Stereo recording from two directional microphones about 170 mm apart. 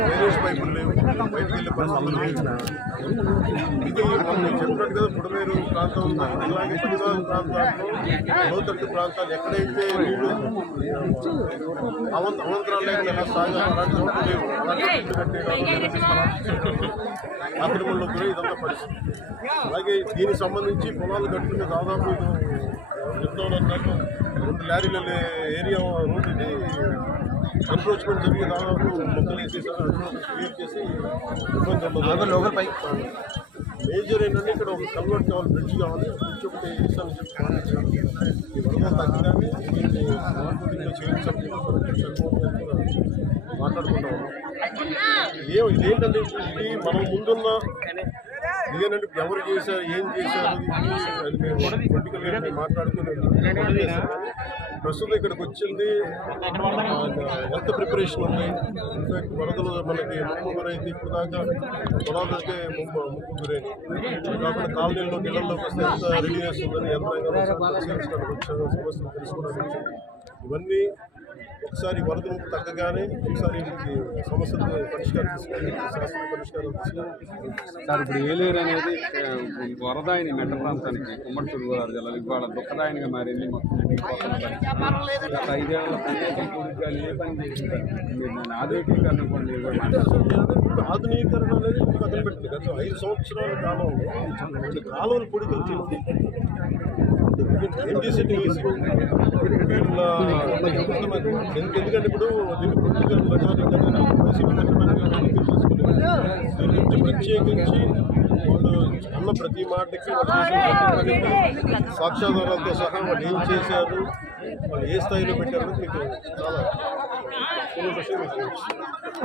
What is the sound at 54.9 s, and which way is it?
A man's voice, 5° left (ahead or behind).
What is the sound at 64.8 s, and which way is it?
A man's voice, 5° left (ahead or behind).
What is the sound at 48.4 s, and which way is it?
A man's voice, centre (ahead or behind).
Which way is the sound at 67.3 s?
90° left.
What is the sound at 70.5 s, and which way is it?
A man's voice, 5° left (ahead or behind).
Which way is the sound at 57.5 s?
Centre (ahead or behind).